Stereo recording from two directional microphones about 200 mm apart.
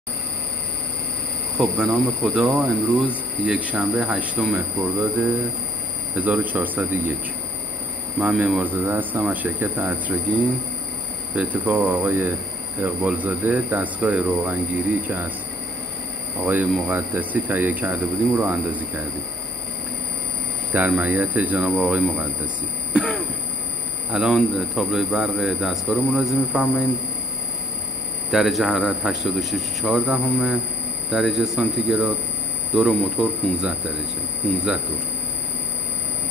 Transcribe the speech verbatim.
خب به نام خدا، امروز یک شنبه هشتم خرداد هزار و چهارصد و یک. من معمارزاده هستم از شرکت عطرگین. به اتفاق آقای اقبالزاده دستگاه روغنگیری که از آقای مقدسی تهیه کرده بودیم رو اندازی کردیم در معیت جناب آقای مقدسی. الان تابلوی برق دستگاه رو ملاحظه می‌فرمایید. درجه حرارت هشتاد و شش و چهار دهم درجه سانتیگراد، دور موتور پانزده درجه، پانزده دور.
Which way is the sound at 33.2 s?
5° right (ahead or behind).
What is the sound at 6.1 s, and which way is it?
Speech, 10° right (ahead or behind).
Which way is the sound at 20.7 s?
10° right (ahead or behind).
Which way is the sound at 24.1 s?
5° right (ahead or behind).